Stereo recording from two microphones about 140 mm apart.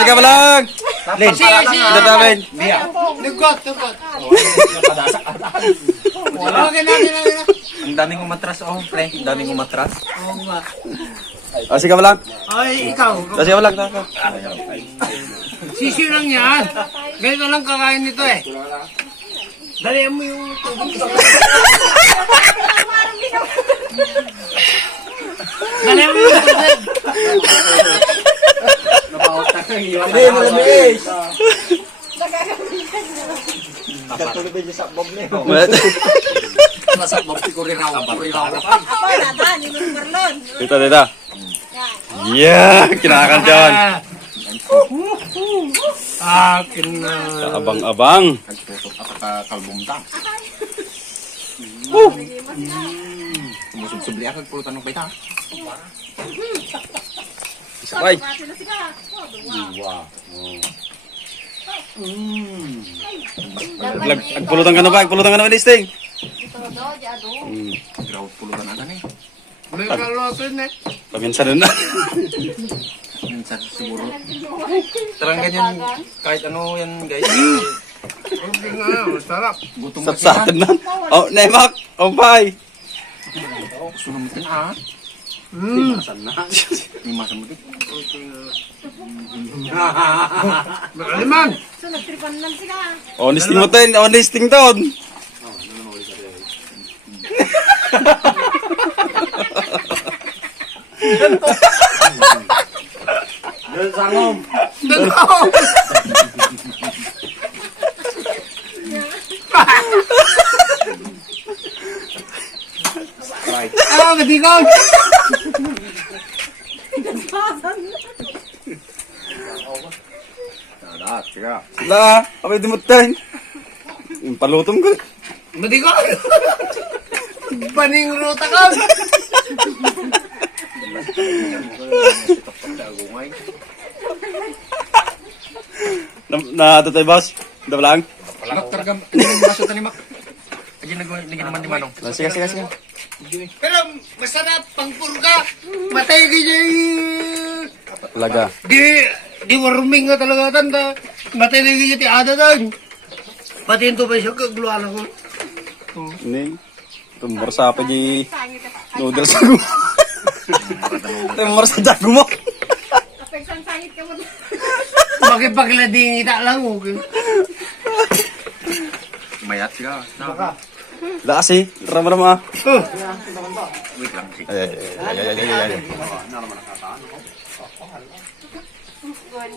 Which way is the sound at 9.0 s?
25° left (ahead or behind).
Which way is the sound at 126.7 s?
25° left (ahead or behind).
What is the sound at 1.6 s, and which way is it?
Music, 30° left (ahead or behind).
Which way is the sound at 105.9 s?
20° left (ahead or behind).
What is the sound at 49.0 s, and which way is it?
Chicken, 15° right (ahead or behind).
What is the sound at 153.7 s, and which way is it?
A man's voice, 45° left (ahead or behind).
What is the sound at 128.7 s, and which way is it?
Chuckle, 25° left (ahead or behind).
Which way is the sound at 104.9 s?
25° left (ahead or behind).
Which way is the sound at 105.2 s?
Centre (ahead or behind).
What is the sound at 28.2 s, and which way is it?
Snicker, 30° left (ahead or behind).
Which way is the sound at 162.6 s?
35° left (ahead or behind).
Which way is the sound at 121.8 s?
20° left (ahead or behind).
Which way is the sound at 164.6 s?
20° left (ahead or behind).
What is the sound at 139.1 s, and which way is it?
Speech, 20° left (ahead or behind).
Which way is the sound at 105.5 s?
20° left (ahead or behind).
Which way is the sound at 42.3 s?
15° left (ahead or behind).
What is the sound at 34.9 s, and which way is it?
Speech, 30° right (ahead or behind).